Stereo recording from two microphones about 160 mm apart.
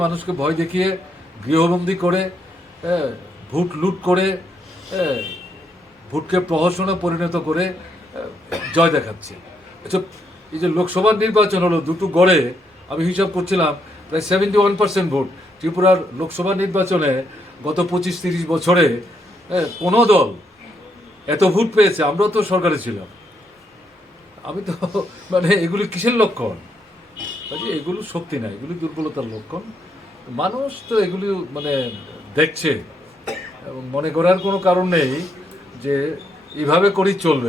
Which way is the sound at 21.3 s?
40° right (ahead or behind).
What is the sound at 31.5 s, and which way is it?
Speech, 20° right (ahead or behind).